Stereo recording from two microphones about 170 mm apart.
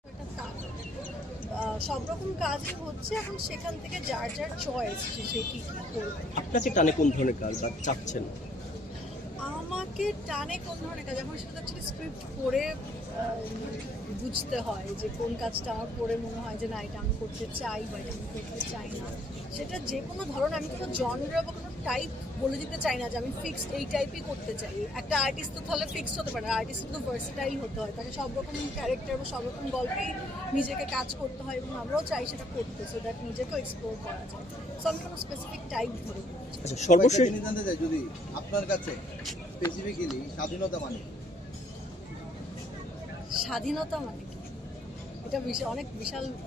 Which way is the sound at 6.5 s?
50° left (ahead or behind).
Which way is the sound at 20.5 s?
Centre (ahead or behind).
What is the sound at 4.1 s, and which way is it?
Speech, 5° right (ahead or behind).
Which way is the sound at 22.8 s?
5° right (ahead or behind).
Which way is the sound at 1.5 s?
10° right (ahead or behind).